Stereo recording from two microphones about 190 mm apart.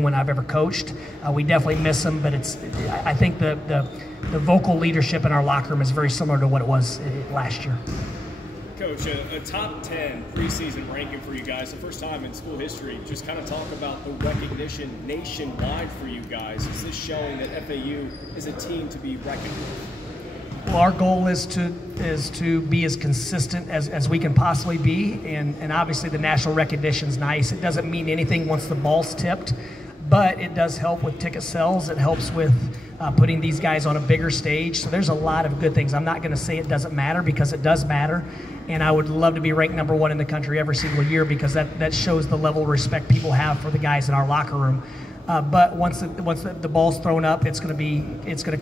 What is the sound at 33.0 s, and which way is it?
A man's voice, centre (ahead or behind).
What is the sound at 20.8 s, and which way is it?
Speech, centre (ahead or behind).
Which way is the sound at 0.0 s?
Centre (ahead or behind).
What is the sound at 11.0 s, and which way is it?
Speech, 55° left (ahead or behind).